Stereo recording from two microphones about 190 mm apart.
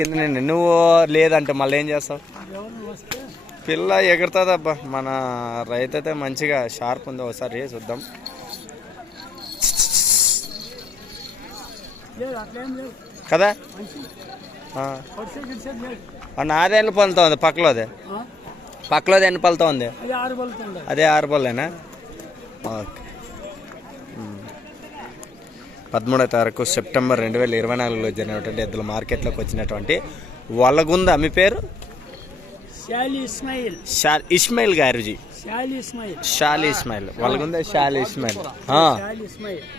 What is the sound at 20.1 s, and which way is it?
Speech, 20° left (ahead or behind).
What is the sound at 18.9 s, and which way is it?
Speech, centre (ahead or behind).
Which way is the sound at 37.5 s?
25° right (ahead or behind).